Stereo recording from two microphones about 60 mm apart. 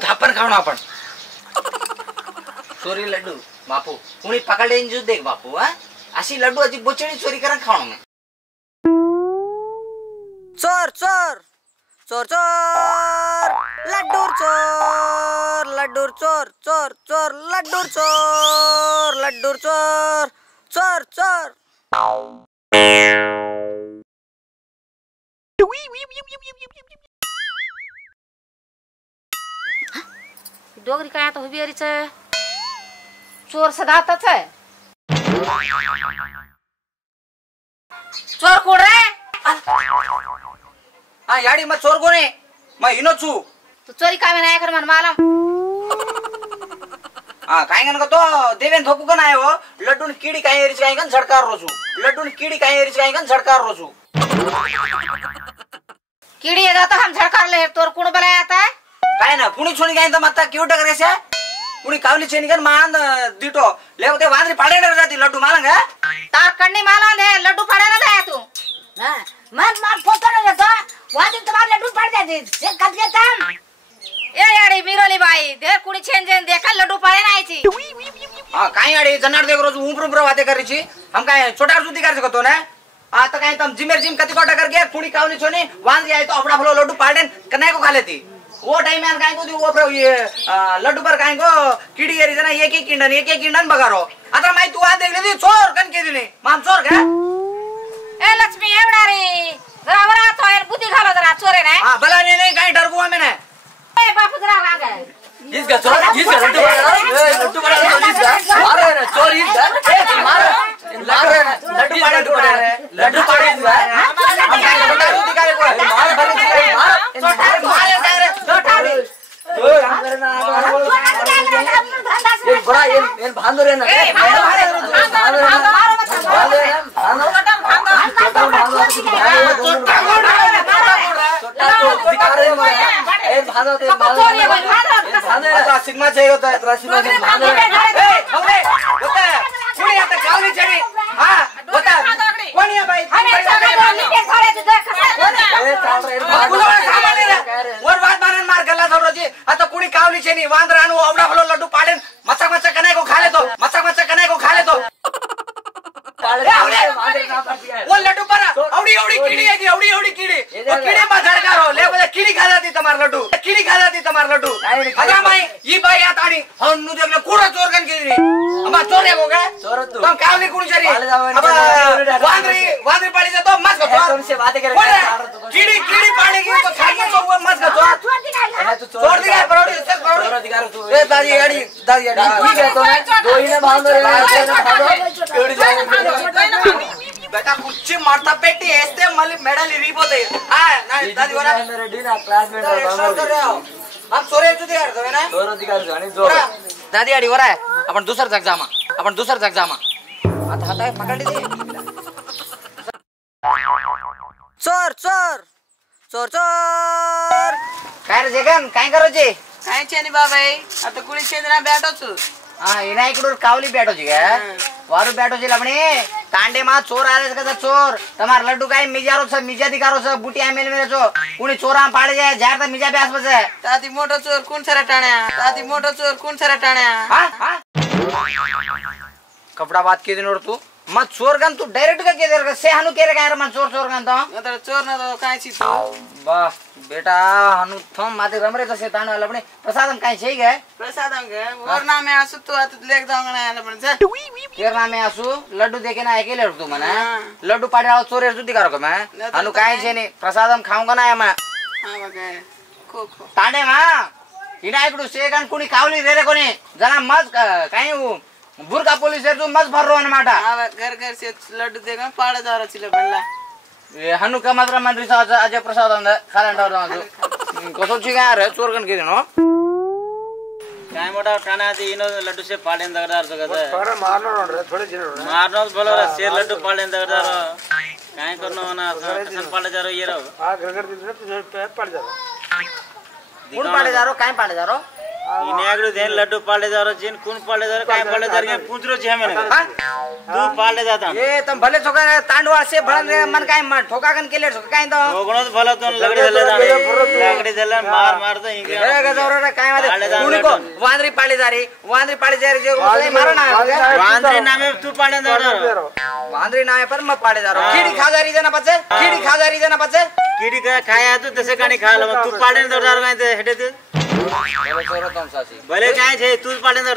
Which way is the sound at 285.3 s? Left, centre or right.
Centre.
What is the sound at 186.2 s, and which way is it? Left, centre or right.
Chatter, centre.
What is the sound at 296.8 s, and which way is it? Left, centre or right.
A man's voice, centre.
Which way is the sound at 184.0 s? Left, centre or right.
Centre.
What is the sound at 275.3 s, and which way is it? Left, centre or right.
Speech, centre.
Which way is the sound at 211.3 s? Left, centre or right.
Centre.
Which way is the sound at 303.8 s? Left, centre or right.
Centre.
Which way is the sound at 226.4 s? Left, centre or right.
Centre.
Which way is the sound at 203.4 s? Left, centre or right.
Centre.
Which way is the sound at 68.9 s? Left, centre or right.
Right.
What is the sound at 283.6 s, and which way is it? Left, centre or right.
Speech, centre.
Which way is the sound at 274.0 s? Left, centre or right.
Centre.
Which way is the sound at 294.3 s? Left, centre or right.
Centre.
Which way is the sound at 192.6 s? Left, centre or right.
Centre.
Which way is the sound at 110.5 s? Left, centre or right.
Centre.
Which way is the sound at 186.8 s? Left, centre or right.
Centre.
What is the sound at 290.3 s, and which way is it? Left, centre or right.
Speech, centre.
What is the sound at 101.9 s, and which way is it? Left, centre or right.
A man's voice, centre.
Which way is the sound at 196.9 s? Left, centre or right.
Centre.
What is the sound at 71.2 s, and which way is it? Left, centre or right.
Mouse, centre.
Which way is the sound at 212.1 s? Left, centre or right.
Right.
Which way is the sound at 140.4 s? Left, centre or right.
Centre.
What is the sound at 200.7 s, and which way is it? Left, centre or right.
Speech, centre.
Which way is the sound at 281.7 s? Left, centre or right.
Centre.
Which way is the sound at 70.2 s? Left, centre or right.
Centre.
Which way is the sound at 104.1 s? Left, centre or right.
Left.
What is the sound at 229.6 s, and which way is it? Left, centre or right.
Speech, centre.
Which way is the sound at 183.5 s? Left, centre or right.
Centre.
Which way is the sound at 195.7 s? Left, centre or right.
Centre.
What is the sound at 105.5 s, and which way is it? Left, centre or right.
A man's voice, centre.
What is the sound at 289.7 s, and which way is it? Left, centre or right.
Speech, centre.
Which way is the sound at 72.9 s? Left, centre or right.
Centre.